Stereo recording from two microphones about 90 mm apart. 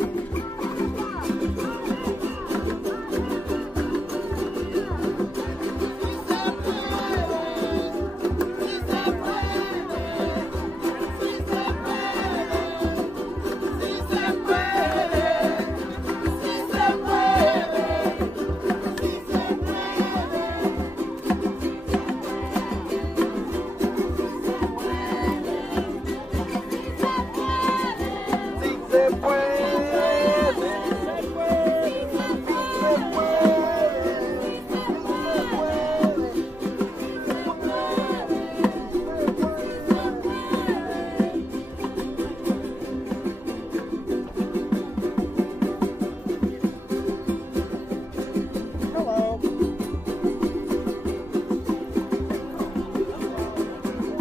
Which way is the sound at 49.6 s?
20° right (ahead or behind).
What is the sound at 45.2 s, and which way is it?
Music, 20° right (ahead or behind).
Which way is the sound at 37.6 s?
25° right (ahead or behind).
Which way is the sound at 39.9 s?
20° right (ahead or behind).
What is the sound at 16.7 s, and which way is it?
Music, 20° right (ahead or behind).